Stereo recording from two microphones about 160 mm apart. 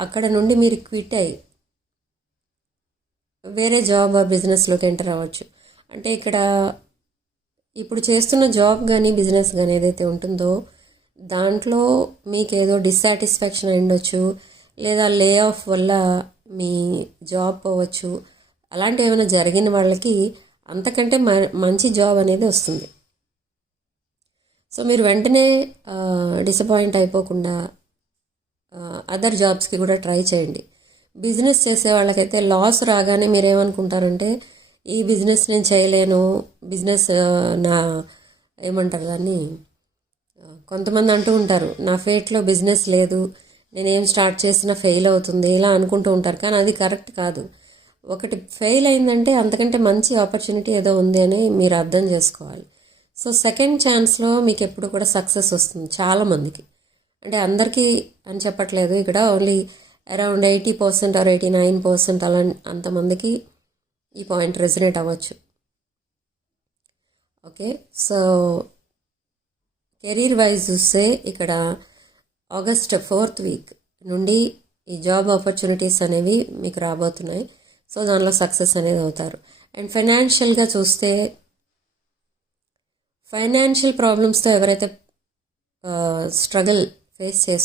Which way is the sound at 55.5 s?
30° right (ahead or behind).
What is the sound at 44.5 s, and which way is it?
A woman's voice, 25° right (ahead or behind).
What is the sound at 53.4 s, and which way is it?
A woman's voice, 35° right (ahead or behind).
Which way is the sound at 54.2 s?
30° right (ahead or behind).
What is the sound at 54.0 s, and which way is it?
A woman's voice, 20° right (ahead or behind).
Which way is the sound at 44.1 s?
35° right (ahead or behind).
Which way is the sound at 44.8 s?
35° right (ahead or behind).